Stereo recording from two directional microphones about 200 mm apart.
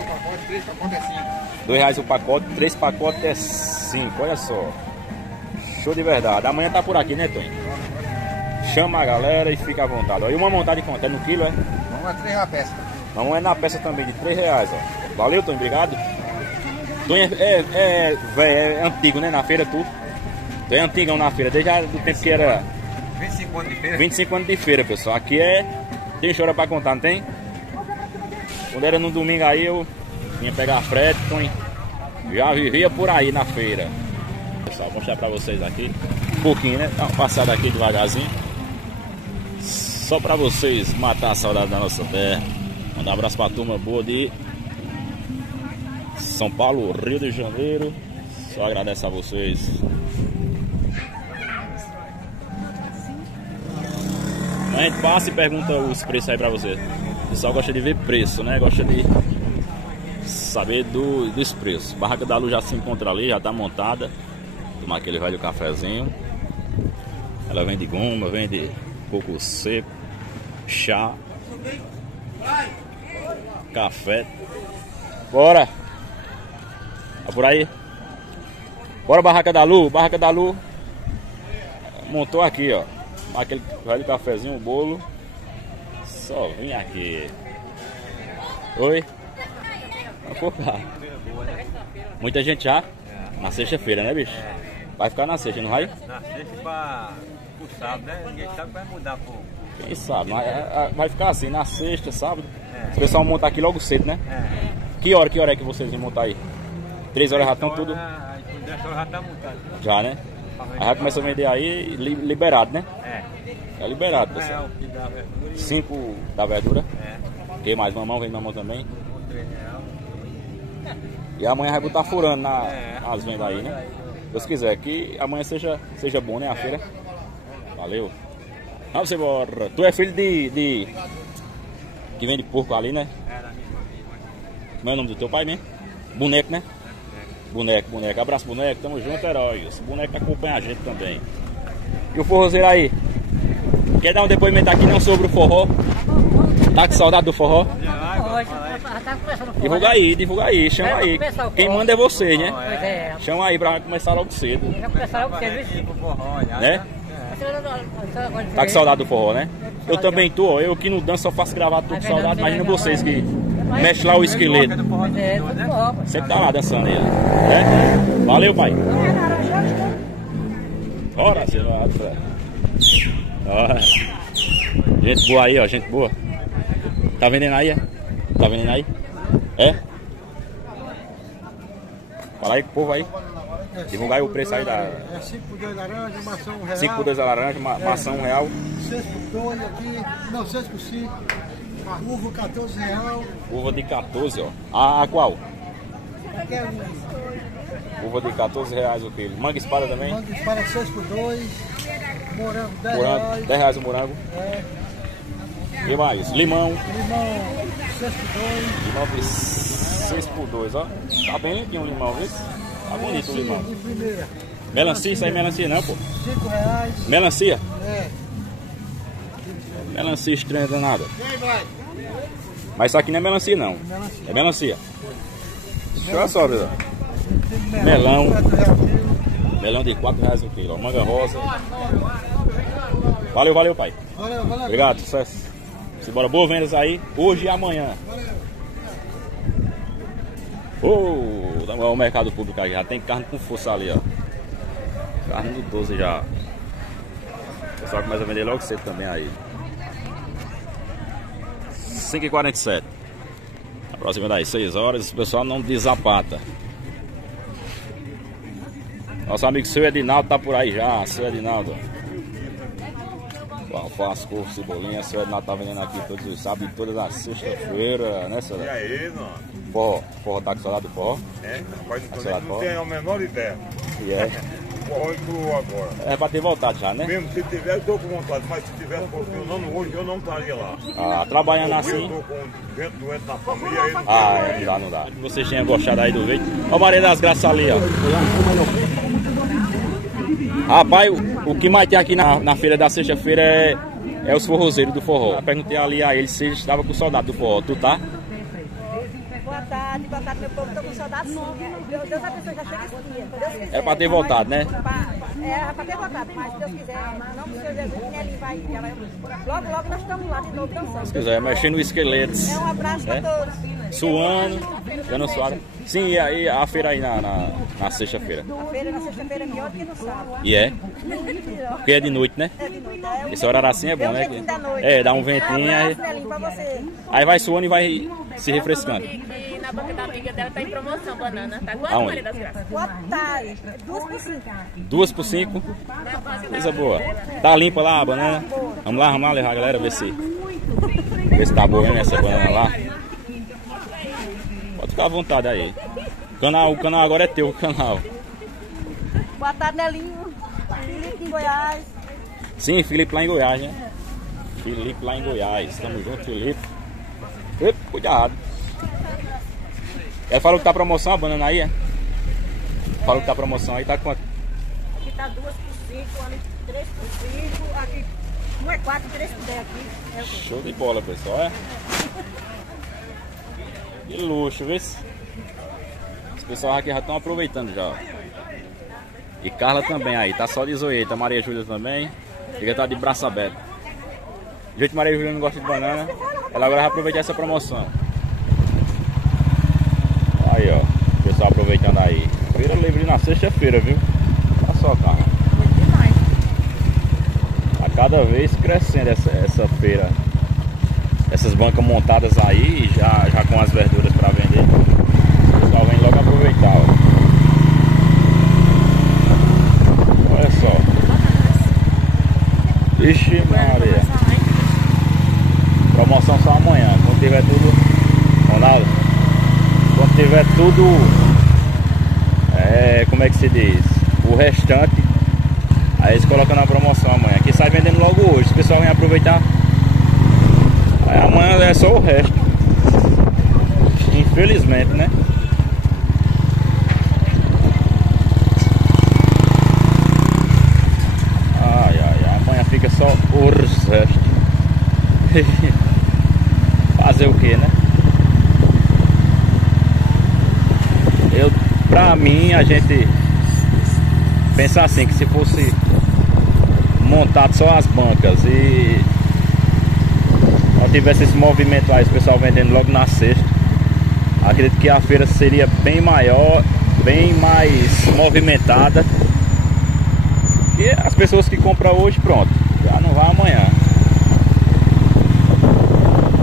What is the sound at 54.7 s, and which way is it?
Speech, 35° right (ahead or behind).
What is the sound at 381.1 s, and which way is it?
Speech, 20° right (ahead or behind).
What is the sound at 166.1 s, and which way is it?
Speech, 25° right (ahead or behind).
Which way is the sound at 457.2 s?
55° right (ahead or behind).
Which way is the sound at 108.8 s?
5° left (ahead or behind).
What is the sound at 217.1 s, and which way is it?
Speech, 30° right (ahead or behind).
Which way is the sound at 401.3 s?
55° right (ahead or behind).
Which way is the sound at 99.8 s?
25° right (ahead or behind).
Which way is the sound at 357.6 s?
20° right (ahead or behind).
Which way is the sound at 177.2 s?
40° right (ahead or behind).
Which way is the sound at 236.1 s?
30° right (ahead or behind).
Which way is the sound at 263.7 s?
25° right (ahead or behind).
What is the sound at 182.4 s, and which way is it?
Speech, 25° right (ahead or behind).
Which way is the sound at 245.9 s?
5° right (ahead or behind).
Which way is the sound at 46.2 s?
30° right (ahead or behind).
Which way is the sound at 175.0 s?
30° right (ahead or behind).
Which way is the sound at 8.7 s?
20° right (ahead or behind).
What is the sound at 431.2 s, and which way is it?
Speech, 55° right (ahead or behind).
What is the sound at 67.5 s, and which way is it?
Speech, 40° right (ahead or behind).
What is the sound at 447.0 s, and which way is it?
Vehicle, 55° right (ahead or behind).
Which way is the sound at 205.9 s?
25° right (ahead or behind).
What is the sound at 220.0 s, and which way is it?
Speech, 30° right (ahead or behind).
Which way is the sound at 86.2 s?
30° right (ahead or behind).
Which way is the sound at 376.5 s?
25° right (ahead or behind).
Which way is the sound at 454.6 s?
55° right (ahead or behind).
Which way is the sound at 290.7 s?
20° right (ahead or behind).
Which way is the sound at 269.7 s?
20° right (ahead or behind).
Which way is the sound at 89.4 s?
55° left (ahead or behind).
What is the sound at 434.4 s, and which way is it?
Speech, 55° right (ahead or behind).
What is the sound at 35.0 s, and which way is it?
Speech, 35° right (ahead or behind).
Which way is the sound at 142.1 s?
20° right (ahead or behind).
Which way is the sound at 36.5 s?
15° right (ahead or behind).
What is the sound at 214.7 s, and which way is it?
Speech, 25° right (ahead or behind).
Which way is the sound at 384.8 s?
20° right (ahead or behind).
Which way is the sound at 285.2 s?
35° right (ahead or behind).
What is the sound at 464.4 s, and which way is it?
Speech, 55° right (ahead or behind).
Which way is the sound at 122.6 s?
Centre (ahead or behind).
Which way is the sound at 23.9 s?
20° right (ahead or behind).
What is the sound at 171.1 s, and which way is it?
A man's voice, 35° right (ahead or behind).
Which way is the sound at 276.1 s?
20° right (ahead or behind).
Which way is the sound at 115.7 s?
15° right (ahead or behind).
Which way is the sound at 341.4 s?
20° right (ahead or behind).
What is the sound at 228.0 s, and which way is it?
Speech, 25° right (ahead or behind).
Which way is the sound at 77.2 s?
25° right (ahead or behind).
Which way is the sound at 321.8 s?
25° right (ahead or behind).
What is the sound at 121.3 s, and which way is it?
Speech, 20° right (ahead or behind).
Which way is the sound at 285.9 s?
30° right (ahead or behind).